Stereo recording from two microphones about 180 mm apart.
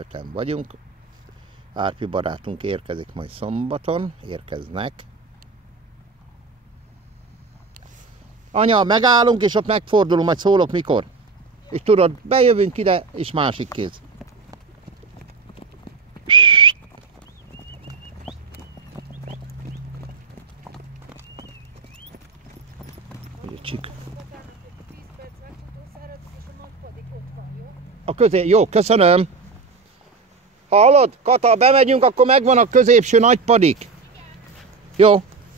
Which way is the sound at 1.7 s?
25° right (ahead or behind).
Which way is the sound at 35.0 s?
30° right (ahead or behind).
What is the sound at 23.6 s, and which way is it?
Speech, 30° right (ahead or behind).